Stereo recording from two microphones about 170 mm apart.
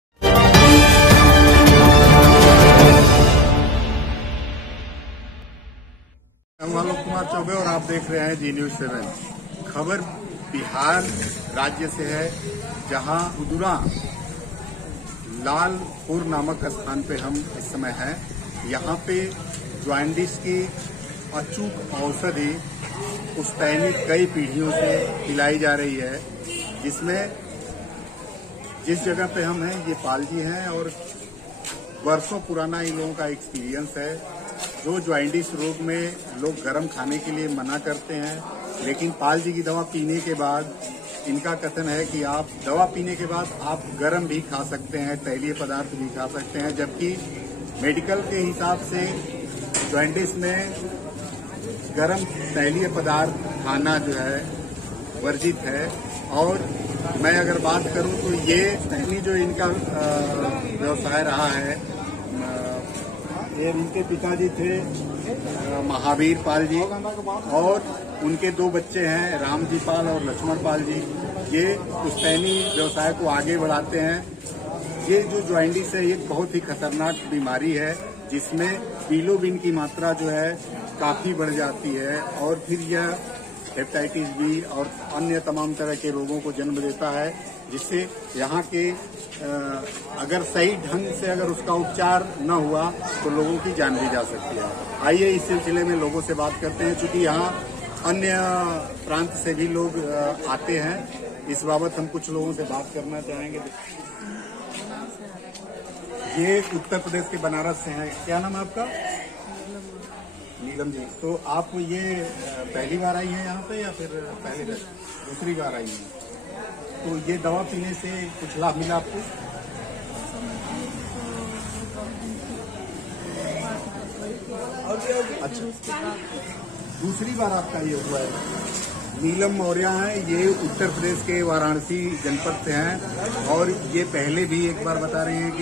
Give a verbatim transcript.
मैं आलोक कुमार चौबे और आप देख रहे हैं जी न्यूज सेवन। खबर बिहार राज्य से है, जहां उदुरा लालपुर नामक स्थान पे हम इस समय हैं। यहां पे जॉन्डिस की अचूक औषधि पुश्तैनी कई पीढ़ियों से पिलाई जा रही है, जिसमें जिस जगह पे हम हैं ये पालजी हैं और वर्षों पुराना इन लोगों का एक्सपीरियंस है। जो जॉन्डिस रोग में लोग गर्म खाने के लिए मना करते हैं, लेकिन पालजी की दवा पीने के बाद इनका कथन है कि आप दवा पीने के बाद आप गर्म भी खा सकते हैं, तैलीय पदार्थ भी खा सकते हैं, जबकि मेडिकल के हिसाब से जॉन्डिस में गर्म तैलीय पदार्थ खाना जो है वर्जित है। और मैं अगर बात करूं तो ये पहली जो इनका व्यवसाय रहा है, ये इनके पिताजी थे महावीर पाल जी और उनके दो बच्चे हैं रामजी पाल और लक्ष्मण पाल जी। ये पुश्तैनी व्यवसाय को आगे बढ़ाते हैं। ये जो जॉन्डिस है ये बहुत ही खतरनाक बीमारी है, जिसमें बिलोबिन की मात्रा जो है काफी बढ़ जाती है और फिर यह हेपेटाइटिस बी और अन्य तमाम तरह के रोगों को जन्म देता है, जिससे यहाँ के अगर सही ढंग से अगर उसका उपचार न हुआ तो लोगों की जान भी जा सकती है। आइए इस सिलसिले में लोगों से बात करते हैं, क्योंकि यहाँ अन्य प्रांत से भी लोग आते हैं। इस बाबत हम कुछ लोगों से बात करना चाहेंगे। ये उत्तर प्रदेश के बनारस से हैं। क्या नाम है आपका? नीलम जी। तो आप ये पहली बार आई हैं यहाँ पे या फिर पहली बार दूसरी बार आई हैं? तो ये दवा पीने से कुछ लाभ मिला आपको? अच्छा, दूसरी बार आपका ये हुआ है। नीलम मौर्य है, ये उत्तर प्रदेश के वाराणसी जनपद से हैं और ये पहले भी एक बार बता रहे हैं कि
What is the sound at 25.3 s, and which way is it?
Speech, 10° right (ahead or behind).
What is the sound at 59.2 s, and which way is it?
Speech, 10° right (ahead or behind).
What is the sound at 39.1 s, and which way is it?
Speech, 15° right (ahead or behind).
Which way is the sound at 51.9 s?
10° right (ahead or behind).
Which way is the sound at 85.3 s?
15° right (ahead or behind).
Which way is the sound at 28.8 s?
10° right (ahead or behind).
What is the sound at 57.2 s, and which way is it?
Speech, 5° right (ahead or behind).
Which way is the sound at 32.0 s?
10° right (ahead or behind).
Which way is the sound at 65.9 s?
Centre (ahead or behind).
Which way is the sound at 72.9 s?
10° right (ahead or behind).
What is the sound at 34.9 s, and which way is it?
Speech, 5° right (ahead or behind).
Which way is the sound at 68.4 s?
10° right (ahead or behind).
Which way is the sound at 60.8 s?
10° right (ahead or behind).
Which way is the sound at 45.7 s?
5° right (ahead or behind).